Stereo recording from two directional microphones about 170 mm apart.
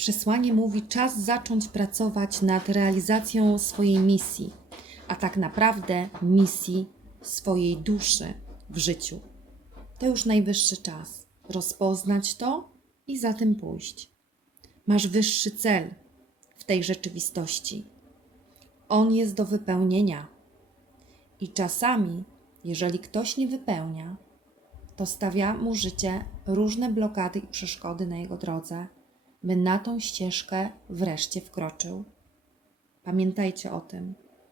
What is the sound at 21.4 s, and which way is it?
A woman's voice, 30° right (ahead or behind).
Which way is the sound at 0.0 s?
35° right (ahead or behind).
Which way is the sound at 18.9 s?
35° right (ahead or behind).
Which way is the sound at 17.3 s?
35° right (ahead or behind).